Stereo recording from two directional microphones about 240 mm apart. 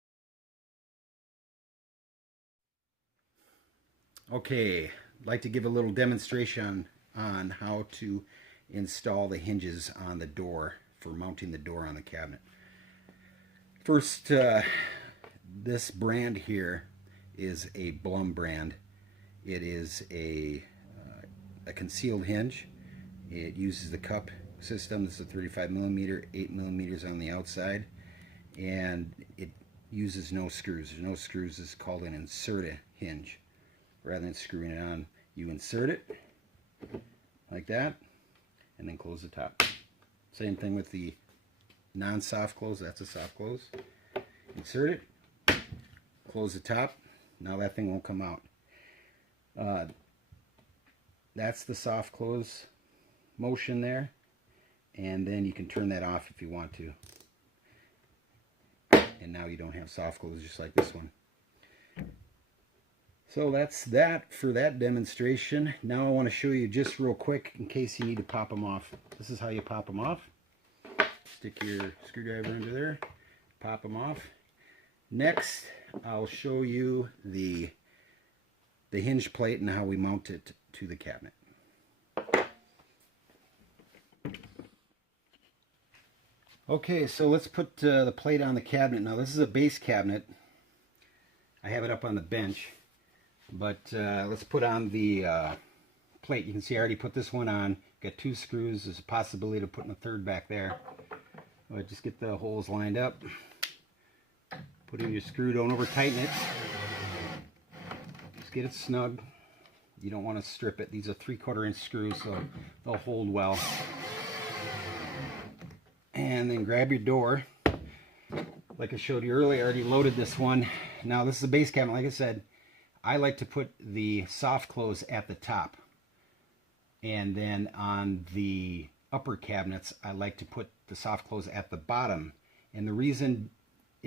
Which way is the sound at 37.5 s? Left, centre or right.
Right.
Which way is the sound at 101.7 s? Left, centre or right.
Right.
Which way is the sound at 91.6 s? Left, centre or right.
Right.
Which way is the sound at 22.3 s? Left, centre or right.
Right.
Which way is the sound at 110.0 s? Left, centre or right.
Right.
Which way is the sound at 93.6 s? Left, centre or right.
Right.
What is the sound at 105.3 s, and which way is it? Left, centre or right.
Speech, right.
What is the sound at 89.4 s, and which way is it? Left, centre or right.
Speech, right.